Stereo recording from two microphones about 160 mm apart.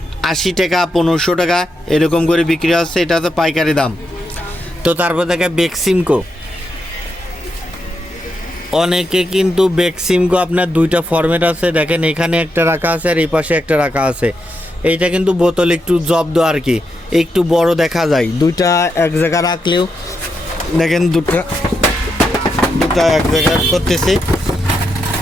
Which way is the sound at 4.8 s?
10° right (ahead or behind).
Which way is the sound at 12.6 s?
15° right (ahead or behind).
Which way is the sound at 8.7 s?
5° right (ahead or behind).